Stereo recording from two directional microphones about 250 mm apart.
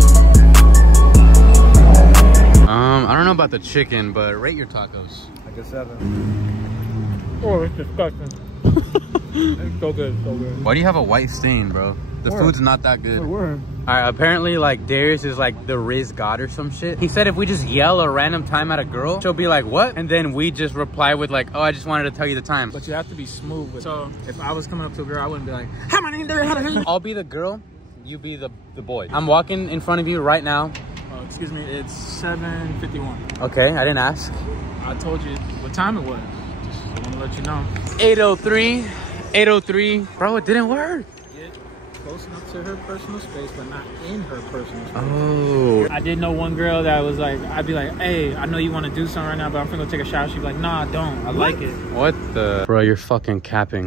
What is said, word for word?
Um, I don't know about the chicken, but rate your tacos. Like a seven. Oh, it's disgusting. It's so good, so good. Why do you have a white stain, bro? The Word. Food's not that good. Word. All right, apparently, like, Darius is like the Riz God or some shit. He said if we just yell a random time at a girl, she'll be like, what? And then we just reply with like, oh, I just wanted to tell you the time. But you have to be smooth with it. So if I was coming up to a girl, I wouldn't be like, how my name there? I'll be the girl, you be the, the boy. I'm walking in front of you right now. Uh, excuse me, it's seven fifty-one. Okay, I didn't ask. I told you what time it was. Just want to let you know. eight oh three, eight oh three. Bro, it didn't work. Close enough to her personal space, but not in her personal space. Oh. I did know one girl that was like, I'd be like, hey, I know you want to do something right now, but I'm gonna go take a shower. She'd be like, nah, don't. I what? like it. What the? Bro, you're fucking capping.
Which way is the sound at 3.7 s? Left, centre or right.
Centre.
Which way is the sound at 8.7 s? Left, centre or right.
Left.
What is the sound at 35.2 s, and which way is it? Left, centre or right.
Speech, centre.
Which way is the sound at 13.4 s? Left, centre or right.
Centre.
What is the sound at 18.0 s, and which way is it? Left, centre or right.
Speech, centre.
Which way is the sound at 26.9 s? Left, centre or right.
Centre.